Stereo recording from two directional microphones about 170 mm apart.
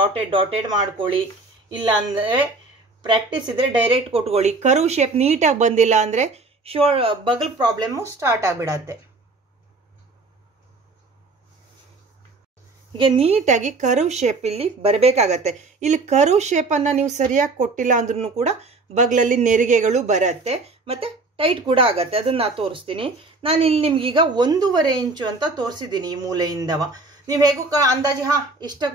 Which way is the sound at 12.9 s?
30° right (ahead or behind).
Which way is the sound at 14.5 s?
35° right (ahead or behind).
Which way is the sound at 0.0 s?
30° right (ahead or behind).